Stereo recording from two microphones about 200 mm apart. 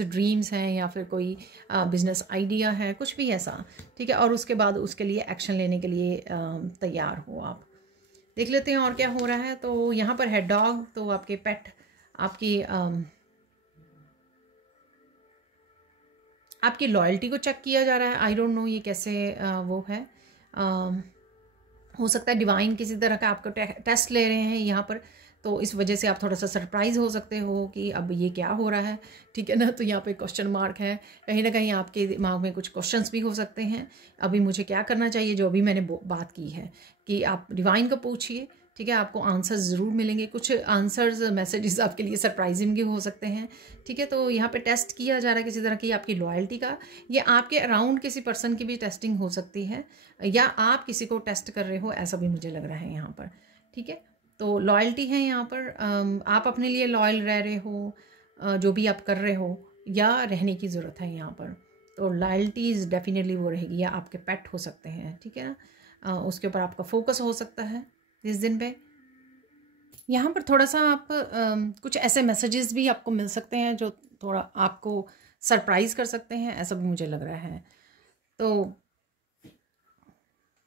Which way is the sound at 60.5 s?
50° right (ahead or behind).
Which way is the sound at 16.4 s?
55° right (ahead or behind).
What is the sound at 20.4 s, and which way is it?
Speech, 50° right (ahead or behind).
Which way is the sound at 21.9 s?
50° right (ahead or behind).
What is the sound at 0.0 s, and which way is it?
Speech, 50° right (ahead or behind).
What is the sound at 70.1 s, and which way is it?
Speech, 45° right (ahead or behind).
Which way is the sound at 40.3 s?
50° right (ahead or behind).